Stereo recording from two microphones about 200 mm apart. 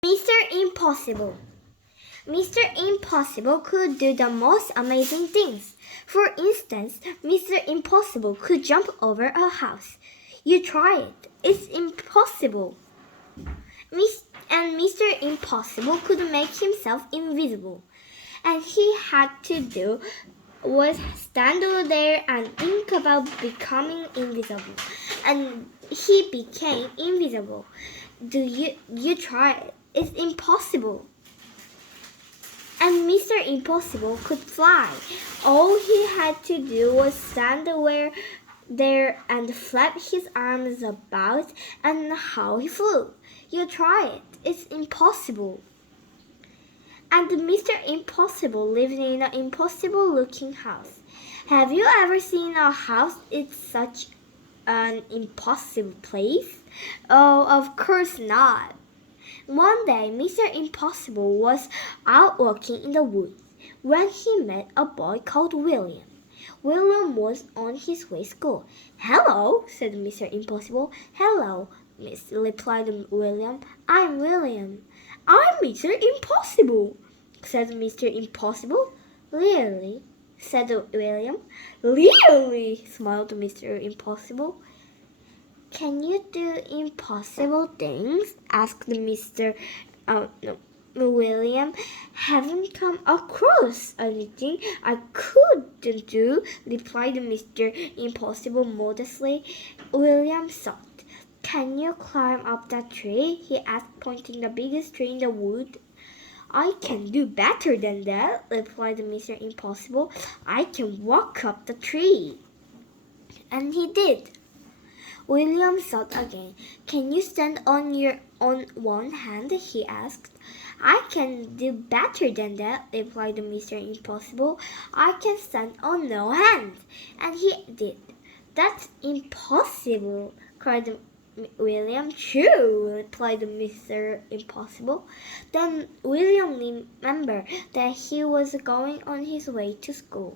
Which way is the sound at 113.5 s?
55° left (ahead or behind).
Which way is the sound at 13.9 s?
60° left (ahead or behind).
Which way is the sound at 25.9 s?
55° left (ahead or behind).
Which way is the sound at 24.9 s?
60° left (ahead or behind).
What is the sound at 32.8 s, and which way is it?
A child's voice, 55° left (ahead or behind).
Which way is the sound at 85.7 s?
55° left (ahead or behind).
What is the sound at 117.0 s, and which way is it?
Speech, 60° left (ahead or behind).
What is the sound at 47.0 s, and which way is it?
A woman's voice, 60° left (ahead or behind).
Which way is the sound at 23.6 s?
50° left (ahead or behind).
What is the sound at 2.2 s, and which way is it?
A woman's voice, 60° left (ahead or behind).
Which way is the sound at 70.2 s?
60° left (ahead or behind).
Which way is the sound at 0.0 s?
60° left (ahead or behind).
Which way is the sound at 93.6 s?
50° left (ahead or behind).